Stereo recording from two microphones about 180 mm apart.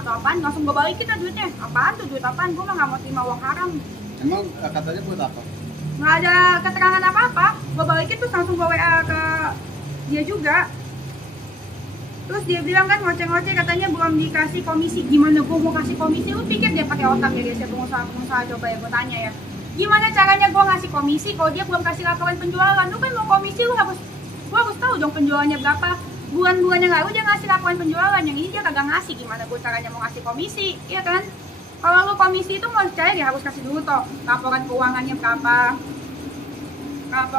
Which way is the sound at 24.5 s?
20° right (ahead or behind).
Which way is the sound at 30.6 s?
20° right (ahead or behind).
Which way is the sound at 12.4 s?
15° right (ahead or behind).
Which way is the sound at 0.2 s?
20° right (ahead or behind).